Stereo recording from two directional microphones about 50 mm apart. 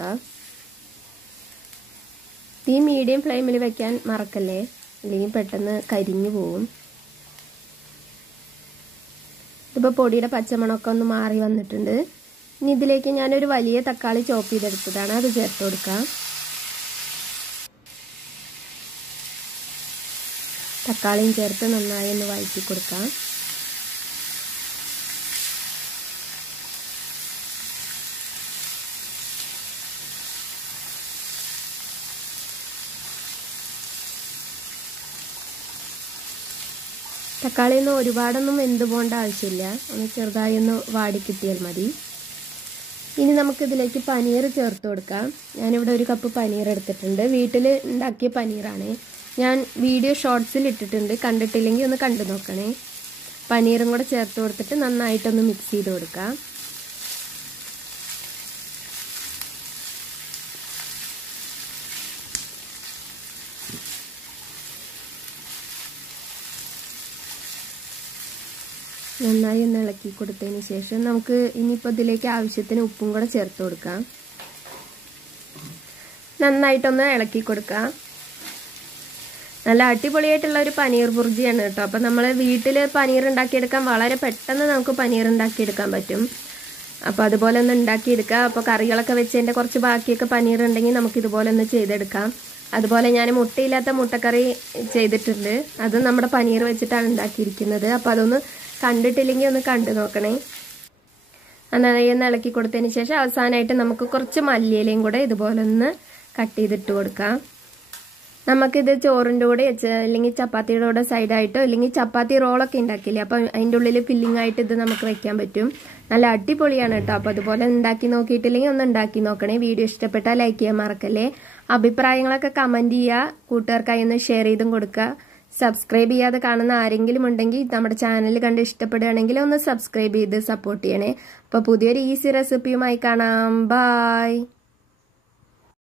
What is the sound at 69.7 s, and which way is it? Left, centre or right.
Speech, right.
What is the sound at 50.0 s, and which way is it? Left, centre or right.
Frying, centre.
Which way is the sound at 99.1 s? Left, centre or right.
Right.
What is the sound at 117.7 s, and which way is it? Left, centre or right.
A woman's voice, right.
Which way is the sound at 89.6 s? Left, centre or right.
Right.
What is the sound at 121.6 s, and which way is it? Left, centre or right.
Speech, right.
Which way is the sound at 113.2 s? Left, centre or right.
Right.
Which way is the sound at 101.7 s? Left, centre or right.
Right.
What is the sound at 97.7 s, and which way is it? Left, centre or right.
Speech, right.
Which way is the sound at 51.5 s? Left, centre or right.
Right.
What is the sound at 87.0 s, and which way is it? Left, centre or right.
Frying, right.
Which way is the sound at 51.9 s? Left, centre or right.
Right.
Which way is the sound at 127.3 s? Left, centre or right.
Right.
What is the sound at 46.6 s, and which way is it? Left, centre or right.
Sizzle, right.